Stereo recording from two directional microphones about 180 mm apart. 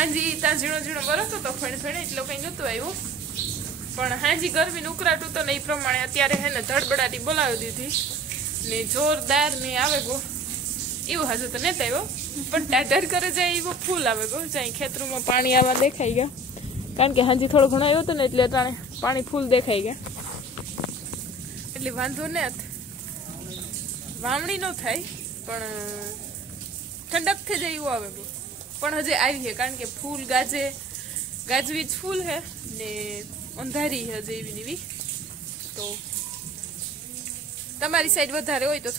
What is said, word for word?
હાજી ત્યાં ઝીણો ઝીણો વરસતો તો ફેણ ફેણ એટલો કંઈ નહોતું આવ્યું પણ હાજી ગરમીને ઉકળાટ હતો ને એ પ્રમાણે અત્યારે હે ને ધડબડાટી બોલાવી દીધી ને જોરદાર મેં આવે ગો એવું હાજુ તો નહોતા આવ્યો પણ ટાઢર કરે જાય એવો ફૂલ આવે ગો જાય ખેતરોમાં પાણી આવવા દેખાઈ ગયા કારણ કે હાજી થોડો ઘણો આવ્યો હતો ને એટલે અટાણે પાણી ફૂલ દેખાઈ ગયા એટલે વાંધો ન વાવણી ન થાય પણ ઠંડક થઈ જાય એવું આવે ગો પણ હજી આવી છે કારણ કે ફૂલ ગાજે ગાજવીજ ફૂલ હે ને અંધારી હે હજી એવી એવી તો તમારી સાઈડ વધારે હોય તો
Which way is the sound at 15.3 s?
55° left (ahead or behind).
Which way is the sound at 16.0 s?
40° left (ahead or behind).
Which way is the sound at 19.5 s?
30° left (ahead or behind).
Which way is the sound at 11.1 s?
Centre (ahead or behind).